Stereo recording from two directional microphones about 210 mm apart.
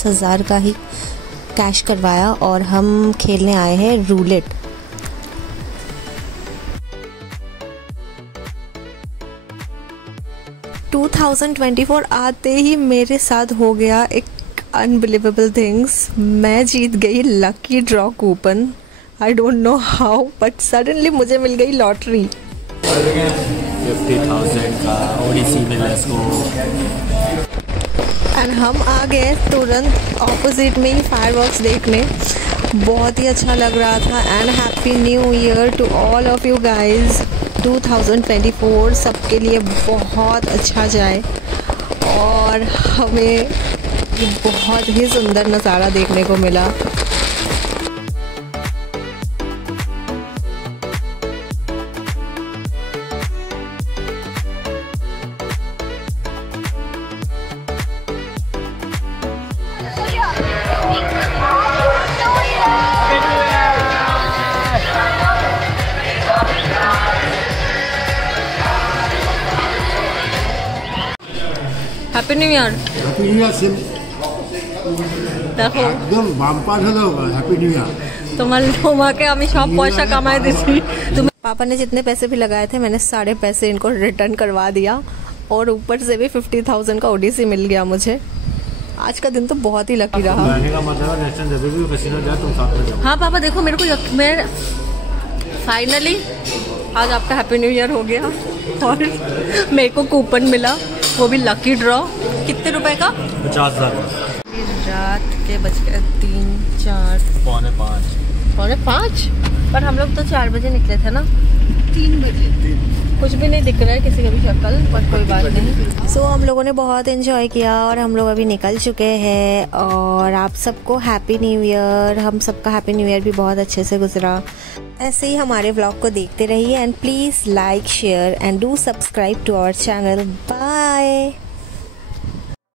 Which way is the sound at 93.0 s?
5° left (ahead or behind).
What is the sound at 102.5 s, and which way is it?
A woman's voice, 5° right (ahead or behind).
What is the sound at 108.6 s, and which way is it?
Speech, 10° right (ahead or behind).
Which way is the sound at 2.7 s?
30° right (ahead or behind).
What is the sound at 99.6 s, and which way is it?
A woman's voice, 5° left (ahead or behind).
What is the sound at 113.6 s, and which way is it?
Speech, 30° right (ahead or behind).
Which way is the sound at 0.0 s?
40° right (ahead or behind).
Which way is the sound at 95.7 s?
Centre (ahead or behind).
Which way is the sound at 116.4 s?
40° right (ahead or behind).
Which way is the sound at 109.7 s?
Centre (ahead or behind).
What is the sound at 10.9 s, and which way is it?
A woman's voice, 45° right (ahead or behind).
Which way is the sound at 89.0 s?
40° right (ahead or behind).